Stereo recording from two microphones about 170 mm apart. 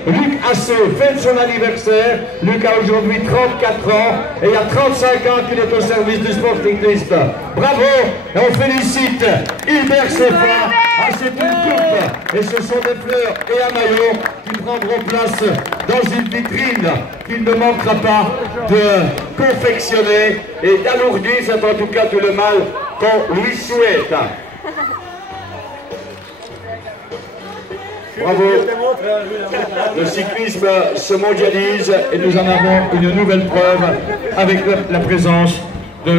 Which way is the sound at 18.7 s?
15° left (ahead or behind).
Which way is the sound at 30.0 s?
15° left (ahead or behind).